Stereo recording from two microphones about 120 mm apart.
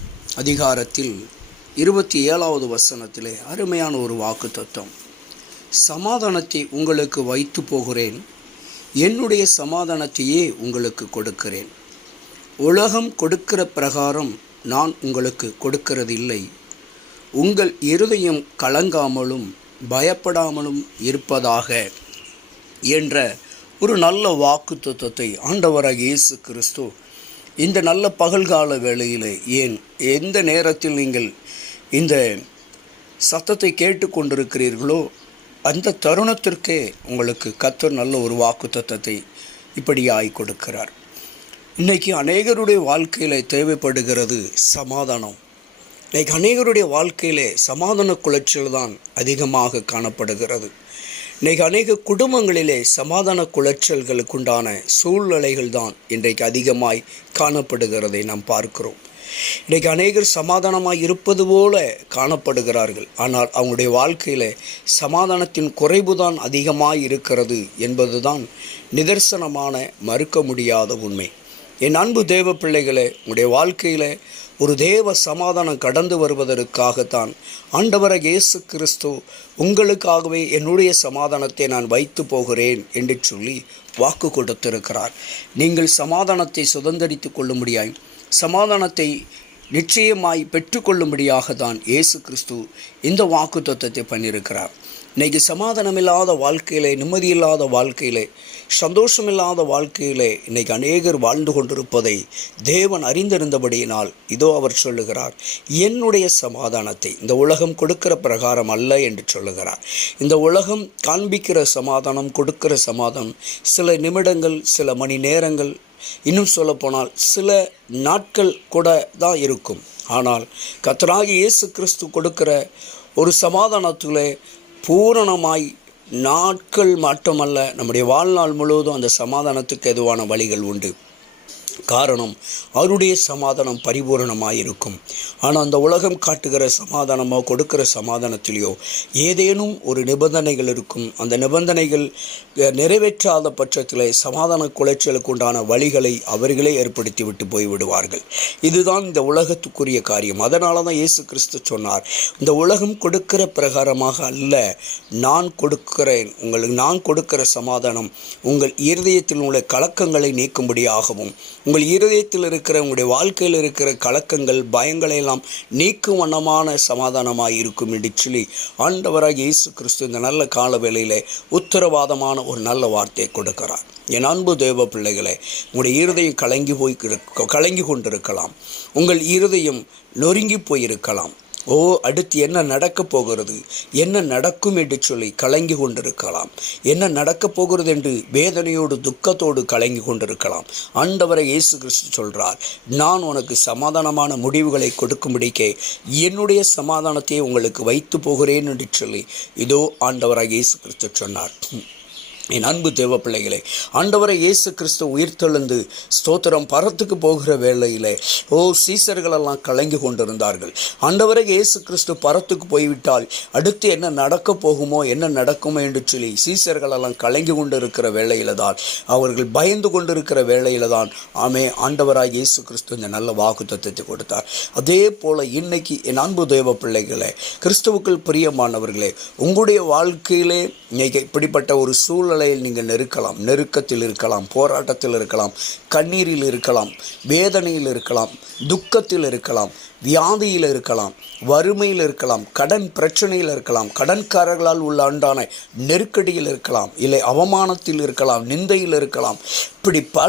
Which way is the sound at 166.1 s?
35° left (ahead or behind).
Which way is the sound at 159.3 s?
50° left (ahead or behind).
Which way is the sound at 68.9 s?
45° left (ahead or behind).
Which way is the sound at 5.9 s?
25° left (ahead or behind).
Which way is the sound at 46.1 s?
55° left (ahead or behind).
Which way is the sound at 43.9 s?
65° left (ahead or behind).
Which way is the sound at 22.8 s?
20° left (ahead or behind).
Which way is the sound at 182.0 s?
50° left (ahead or behind).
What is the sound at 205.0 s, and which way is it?
A man's voice, 35° left (ahead or behind).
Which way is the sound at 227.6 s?
40° left (ahead or behind).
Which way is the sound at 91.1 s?
40° left (ahead or behind).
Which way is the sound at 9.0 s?
20° left (ahead or behind).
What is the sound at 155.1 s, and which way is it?
Speech, 45° left (ahead or behind).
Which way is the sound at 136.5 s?
50° left (ahead or behind).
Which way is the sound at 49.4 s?
45° left (ahead or behind).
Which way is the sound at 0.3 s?
35° left (ahead or behind).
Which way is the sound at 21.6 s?
5° left (ahead or behind).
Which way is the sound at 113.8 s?
50° left (ahead or behind).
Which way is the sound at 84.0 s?
55° left (ahead or behind).